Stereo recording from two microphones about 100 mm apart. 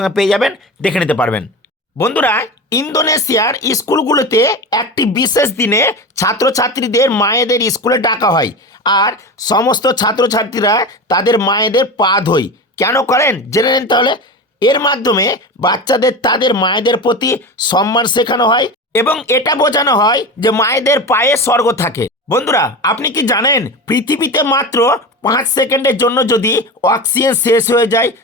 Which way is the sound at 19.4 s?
40° left (ahead or behind).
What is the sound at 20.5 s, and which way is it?
Speech, 30° left (ahead or behind).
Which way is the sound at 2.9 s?
35° left (ahead or behind).